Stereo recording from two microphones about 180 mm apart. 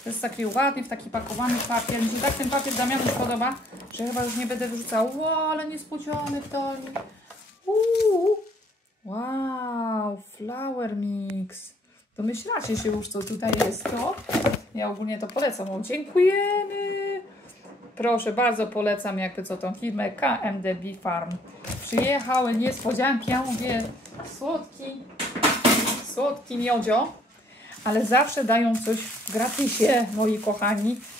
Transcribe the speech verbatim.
To jest taki ładny, w taki pakowany papier. Mi się tak ten papier Damianowi podoba, że chyba już nie będę wyrzucał. Wow, ale niespłuciony w toni. Uuu. Wow, flower mix. Domyślacie się już, co tutaj jest to? Ja ogólnie to polecam. O, dziękujemy. Proszę bardzo, polecam jakby co tą firmę K M D B Farm. Przyjechały niespodzianki, ja mówię słodki, słodki miodzio, ale zawsze dają coś w gratisie, moi kochani.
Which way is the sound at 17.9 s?
10° left (ahead or behind).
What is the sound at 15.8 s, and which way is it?
Speech, 10° left (ahead or behind).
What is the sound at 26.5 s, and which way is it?
Speech, 5° left (ahead or behind).